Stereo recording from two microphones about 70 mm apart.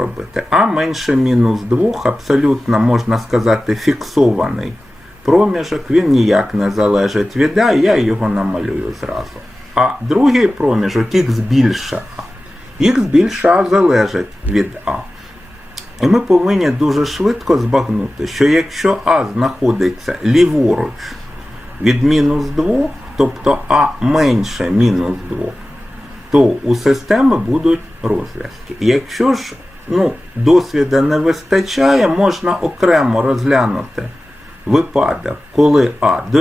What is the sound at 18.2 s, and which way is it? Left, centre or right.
Speech, centre.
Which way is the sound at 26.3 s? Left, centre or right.
Centre.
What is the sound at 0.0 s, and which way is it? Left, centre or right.
Speech, centre.